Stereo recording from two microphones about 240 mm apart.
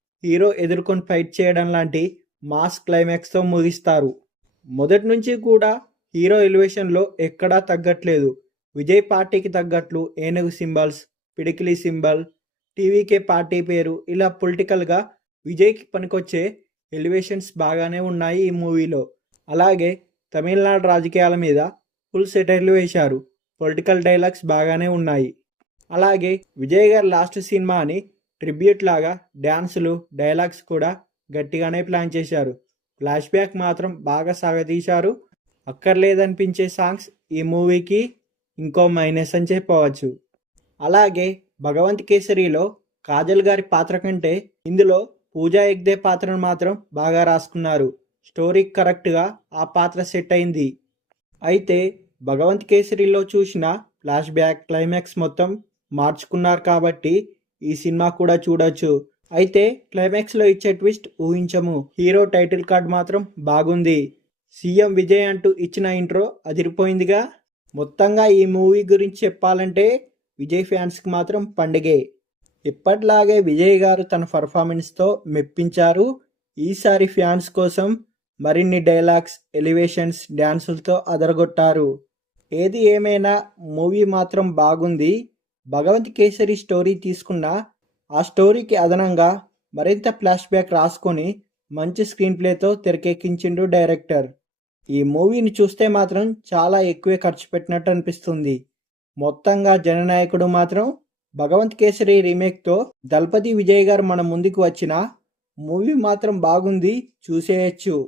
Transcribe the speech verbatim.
Hero ఎదుర్కొని fight చేయడం లాంటి మాస్ క్లైమాక్స్తో ముగిస్తారు. మొదటి నుంచి కూడా హీరో ఎలివేషన్లో ఎక్కడా తగ్గట్లేదు. విజయ్ పార్టీకి తగ్గట్లు ఏనుగు సింబల్స్, పిడికిలి సింబల్, టీవీకే పార్టీ పేరు, ఇలా పొలిటికల్గా విజయ్కి పనికొచ్చే ఎలివేషన్స్ బాగానే ఉన్నాయి ఈ మూవీలో. అలాగే తమిళనాడు రాజకీయాల మీద ఫుల్ సెటైర్లు వేశారు. పొలిటికల్ డైలాగ్స్ బాగానే ఉన్నాయి. అలాగే విజయ్ గారి లాస్ట్ సినిమా అని ట్రిబ్యూట్ లాగా డ్యాన్సులు, డైలాగ్స్ కూడా గట్టిగానే ప్లాన్ చేశారు. ఫ్లాష్ బ్యాక్ మాత్రం బాగా సాగతీశారు. అక్కర్లేదనిపించే సాంగ్స్ ఈ మూవీకి ఇంకో మైనస్ అని చెప్పవచ్చు. అలాగే భగవంత్ కేసరిలో కాజల్ గారి పాత్ర కంటే ఇందులో పూజా హెగ్డే పాత్రను మాత్రం బాగా రాసుకున్నారు. స్టోరీకి కరెక్ట్గా ఆ పాత్ర సెట్ అయింది. అయితే భగవంత్ కేసరిలో చూసిన ఫ్లాష్ బ్యాక్, క్లైమాక్స్ మొత్తం మార్చుకున్నారు కాబట్టి ఈ సినిమా కూడా చూడొచ్చు. అయితే క్లైమాక్స్లో ఇచ్చే ట్విస్ట్ ఊహించము. హీరో టైటిల్ కార్డ్ మాత్రం బాగుంది. సీఎం విజయ్ అంటూ ఇచ్చిన ఇంట్రో అదిరిపోయిందిగా. మొత్తంగా ఈ మూవీ గురించి చెప్పాలంటే విజయ్ ఫ్యాన్స్కి మాత్రం పండుగే. ఎప్పటిలాగే విజయ్ గారు తన పర్ఫార్మెన్స్తో మెప్పించారు. ఈసారి ఫ్యాన్స్ కోసం మరిన్ని డైలాగ్స్, ఎలివేషన్స్, డ్యాన్సులతో అదరగొట్టారు. ఏది ఏమైనా మూవీ మాత్రం బాగుంది. భగవంత్ కేసరి స్టోరీ తీసుకున్న ఆ స్టోరీకి అదనంగా మరింత ఫ్లాష్ బ్యాక్ రాసుకొని మంచి స్క్రీన్ ప్లేతో తెరకెక్కించిండు డైరెక్టర్. ఈ మూవీని చూస్తే మాత్రం చాలా ఎక్కువే ఖర్చు పెట్టినట్టు అనిపిస్తుంది. మొత్తంగా జననాయకుడు మాత్రం భగవంత్ కేసరి రీమేక్తో దళపతి విజయ్ గారు మన ముందుకు వచ్చిన మూవీ మాత్రం బాగుంది, చూసేయచ్చు.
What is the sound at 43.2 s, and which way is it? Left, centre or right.
Speech, right.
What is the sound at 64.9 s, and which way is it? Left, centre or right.
Speech, right.